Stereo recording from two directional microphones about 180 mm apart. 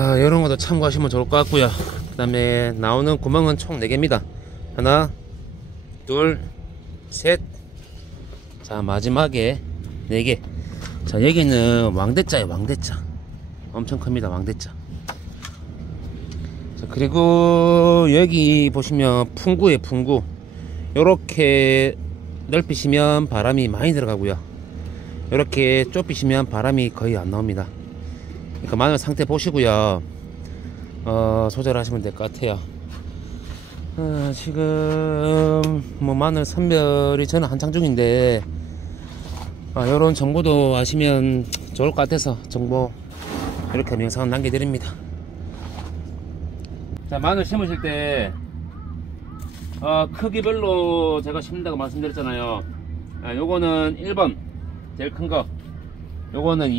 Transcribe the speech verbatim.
아, 이런 것도 참고하시면 좋을 것 같고요. 그 다음에 나오는 구멍은 총 네 개입니다. 하나, 둘, 셋. 자, 마지막에 네 개. 자, 여기는 왕대자예요. 왕대자 엄청 큽니다. 왕대자. 자, 그리고 여기 보시면 풍구에 풍구 요렇게 넓히시면 바람이 많이 들어가고요, 이렇게 좁히시면 바람이 거의 안 나옵니다. 그러니까 마늘 상태 보시고요 어, 조절하시면 될 것 같아요. 어, 지금 뭐 마늘 선별이 저는 한창 중인데 아, 요런 정보도 아시면 좋을 것 같아서 정보 이렇게 영상을 남겨드립니다. 자, 마늘 심으실 때 어, 크기별로 제가 심는다고 말씀드렸잖아요. 아, 요거는 일 번 제일 큰 거, 요거는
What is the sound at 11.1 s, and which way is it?
Speech, 30° left (ahead or behind).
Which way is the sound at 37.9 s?
25° left (ahead or behind).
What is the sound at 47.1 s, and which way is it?
Speech, 10° right (ahead or behind).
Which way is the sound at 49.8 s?
30° left (ahead or behind).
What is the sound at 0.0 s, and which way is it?
Speech, 20° left (ahead or behind).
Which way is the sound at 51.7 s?
25° left (ahead or behind).